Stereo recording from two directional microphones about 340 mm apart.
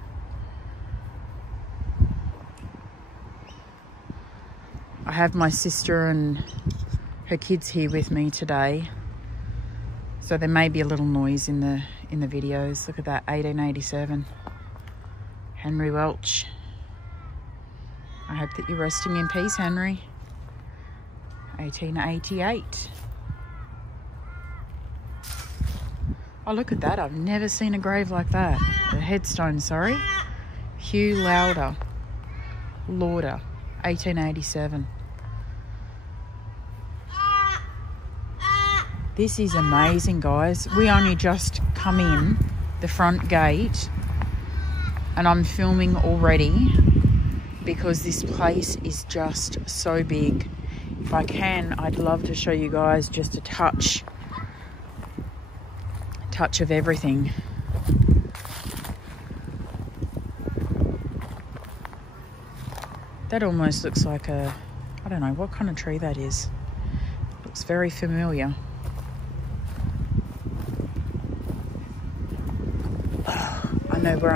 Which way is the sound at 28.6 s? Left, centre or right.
Centre.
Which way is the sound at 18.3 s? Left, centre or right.
Centre.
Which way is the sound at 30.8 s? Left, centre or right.
Centre.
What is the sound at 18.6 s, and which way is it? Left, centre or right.
Speech, centre.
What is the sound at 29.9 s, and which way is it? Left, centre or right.
Speech, centre.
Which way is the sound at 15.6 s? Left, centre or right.
Centre.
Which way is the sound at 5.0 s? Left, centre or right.
Centre.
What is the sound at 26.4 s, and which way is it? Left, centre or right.
Speech, centre.